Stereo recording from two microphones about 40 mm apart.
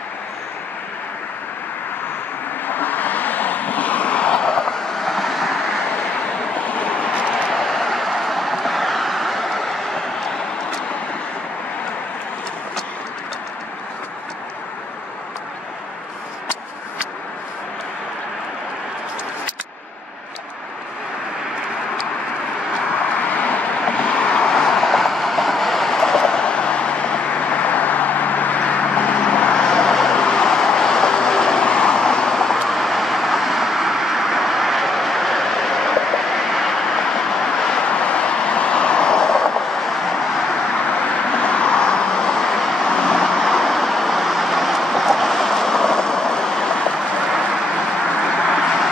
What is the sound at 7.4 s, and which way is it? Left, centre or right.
Vehicle, centre.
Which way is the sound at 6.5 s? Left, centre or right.
Left.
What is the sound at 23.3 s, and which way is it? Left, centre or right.
Vehicle, left.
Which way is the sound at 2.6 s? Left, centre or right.
Left.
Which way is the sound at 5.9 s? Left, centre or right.
Left.